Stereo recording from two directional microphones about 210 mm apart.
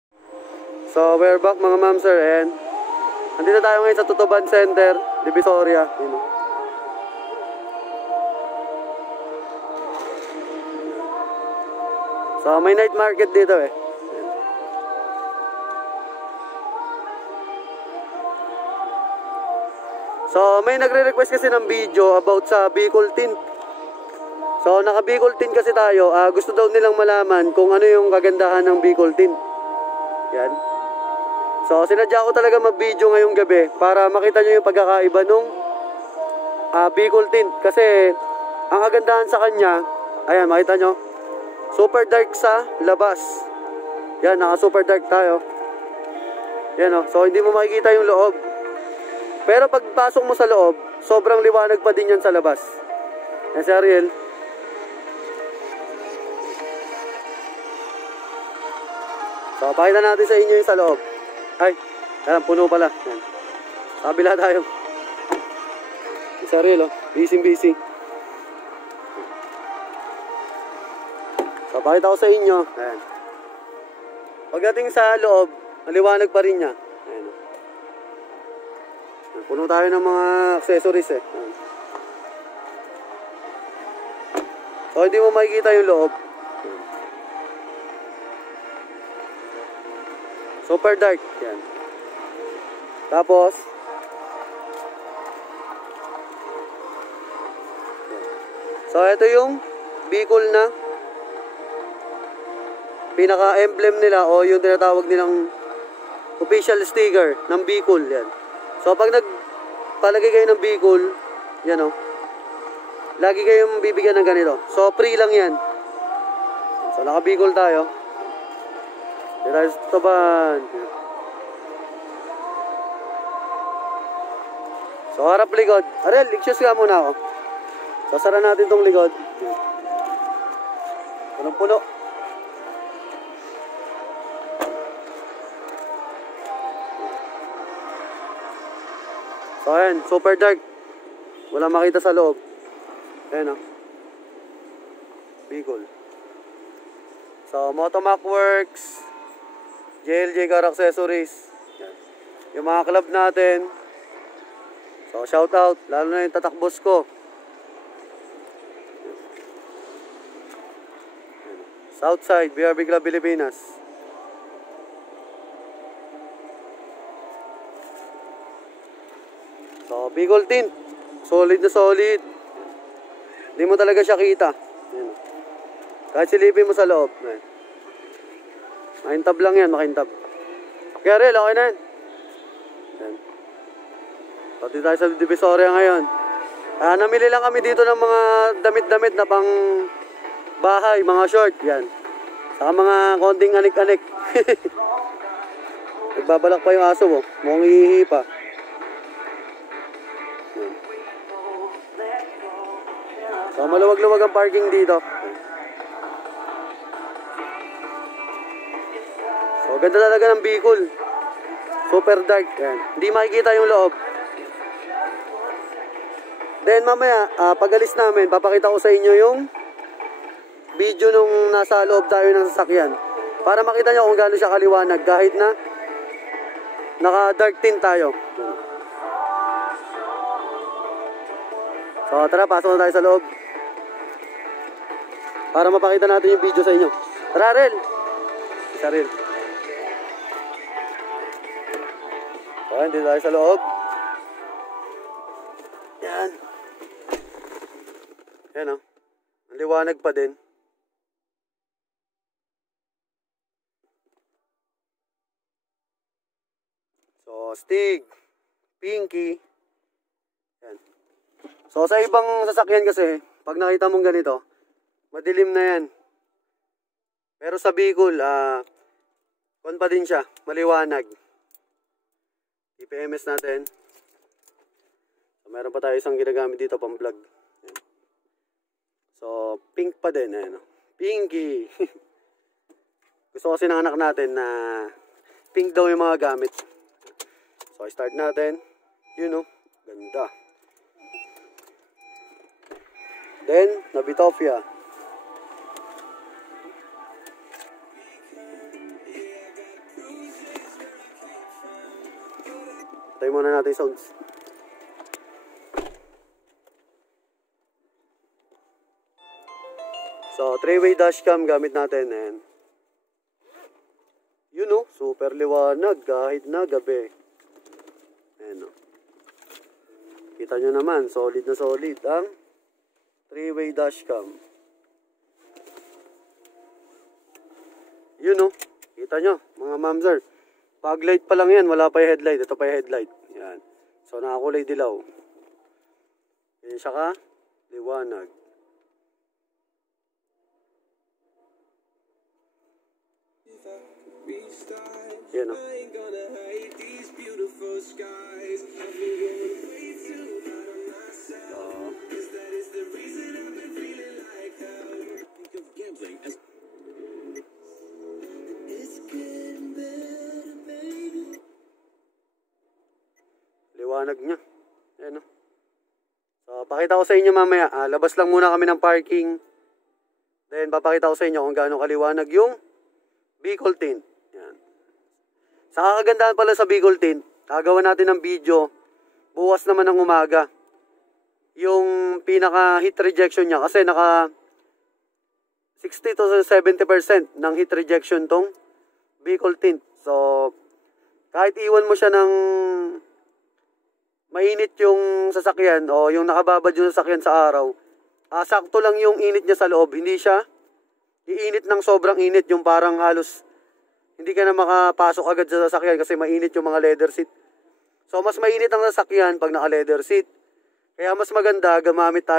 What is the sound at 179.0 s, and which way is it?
Speech, 5° right (ahead or behind).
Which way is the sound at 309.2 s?
10° left (ahead or behind).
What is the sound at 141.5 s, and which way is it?
Speech, 5° right (ahead or behind).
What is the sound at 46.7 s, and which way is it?
Speech, 10° right (ahead or behind).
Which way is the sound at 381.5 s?
Centre (ahead or behind).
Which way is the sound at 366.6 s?
Centre (ahead or behind).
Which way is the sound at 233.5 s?
45° right (ahead or behind).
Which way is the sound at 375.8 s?
5° right (ahead or behind).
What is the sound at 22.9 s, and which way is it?
Music, 10° right (ahead or behind).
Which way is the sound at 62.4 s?
35° right (ahead or behind).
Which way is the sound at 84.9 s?
5° right (ahead or behind).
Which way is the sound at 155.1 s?
Centre (ahead or behind).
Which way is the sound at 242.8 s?
5° right (ahead or behind).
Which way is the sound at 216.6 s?
10° right (ahead or behind).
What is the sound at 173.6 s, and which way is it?
Speech, centre (ahead or behind).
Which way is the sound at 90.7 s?
Centre (ahead or behind).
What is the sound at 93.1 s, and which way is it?
Speech, 5° right (ahead or behind).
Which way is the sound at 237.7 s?
50° right (ahead or behind).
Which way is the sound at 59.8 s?
5° right (ahead or behind).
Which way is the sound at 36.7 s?
5° right (ahead or behind).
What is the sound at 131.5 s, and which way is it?
A man's voice, 15° left (ahead or behind).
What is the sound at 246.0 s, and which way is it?
Music, 10° right (ahead or behind).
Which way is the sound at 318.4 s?
10° right (ahead or behind).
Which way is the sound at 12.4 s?
5° right (ahead or behind).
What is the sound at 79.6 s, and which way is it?
Speech, 15° right (ahead or behind).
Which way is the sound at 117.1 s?
5° left (ahead or behind).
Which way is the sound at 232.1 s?
10° right (ahead or behind).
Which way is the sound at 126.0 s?
15° right (ahead or behind).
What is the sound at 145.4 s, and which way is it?
Speech, 5° right (ahead or behind).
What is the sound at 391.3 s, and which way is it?
A man's voice, 10° right (ahead or behind).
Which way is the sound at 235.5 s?
15° right (ahead or behind).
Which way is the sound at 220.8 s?
20° right (ahead or behind).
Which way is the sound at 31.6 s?
5° right (ahead or behind).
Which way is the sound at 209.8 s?
5° right (ahead or behind).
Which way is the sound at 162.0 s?
Centre (ahead or behind).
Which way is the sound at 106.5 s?
Centre (ahead or behind).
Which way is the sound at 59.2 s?
20° right (ahead or behind).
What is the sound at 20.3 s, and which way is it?
A man's voice, centre (ahead or behind).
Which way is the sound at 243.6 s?
30° right (ahead or behind).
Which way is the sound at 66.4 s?
25° right (ahead or behind).